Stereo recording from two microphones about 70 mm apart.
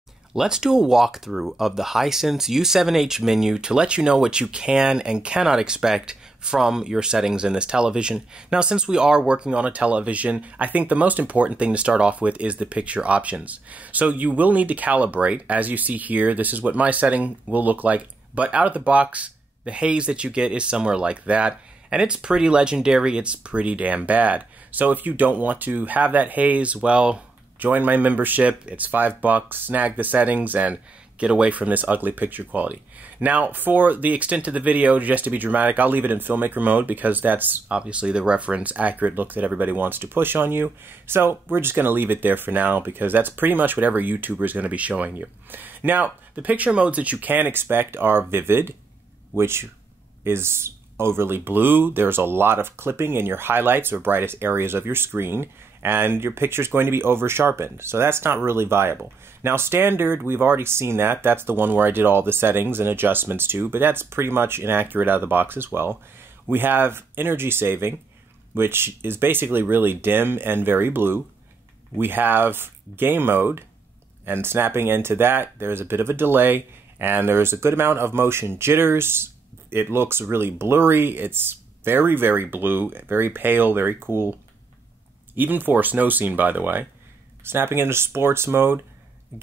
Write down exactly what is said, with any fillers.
Let's do a walkthrough of the Hisense U seven H menu to let you know what you can and cannot expect from your settings in this television. Now, since we are working on a television, I think the most important thing to start off with is the picture options. So you will need to calibrate. As you see here, this is what my setting will look like, but out of the box, the haze that you get is somewhere like that, and it's pretty legendary, it's pretty damn bad. So if you don't want to have that haze, well, join my membership, it's five bucks, snag the settings, and get away from this ugly picture quality. Now, for the extent of the video, just to be dramatic, I'll leave it in filmmaker mode because that's obviously the reference, accurate look that everybody wants to push on you. So we're just going to leave it there for now because that's pretty much what every YouTuber is going to be showing you. Now, the picture modes that you can expect are vivid, which is overly blue. There's a lot of clipping in your highlights or brightest areas of your screen, and your picture is going to be over sharpened, so that's not really viable. Now, standard, we've already seen that. That's the one where I did all the settings and adjustments to, but that's pretty much inaccurate out of the box as well. We have energy saving, which is basically really dim and very blue. We have game mode, and snapping into that, there's a bit of a delay, and there's a good amount of motion jitters. It looks really blurry. It's very, very blue, very pale, very cool. Even for a snow scene, by the way. Snapping into sports mode,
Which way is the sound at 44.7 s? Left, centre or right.
Right.